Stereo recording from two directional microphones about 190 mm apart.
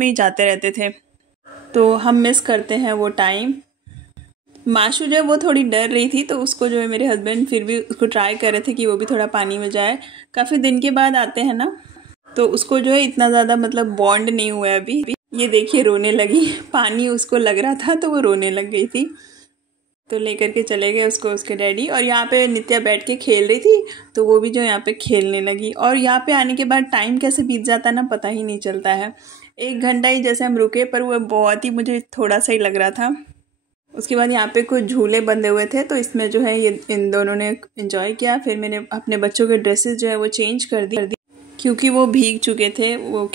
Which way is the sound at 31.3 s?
40° right (ahead or behind).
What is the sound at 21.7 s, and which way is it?
Speech, 25° right (ahead or behind).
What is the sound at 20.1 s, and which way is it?
Speech, 30° right (ahead or behind).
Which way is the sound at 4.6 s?
25° right (ahead or behind).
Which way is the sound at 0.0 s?
40° right (ahead or behind).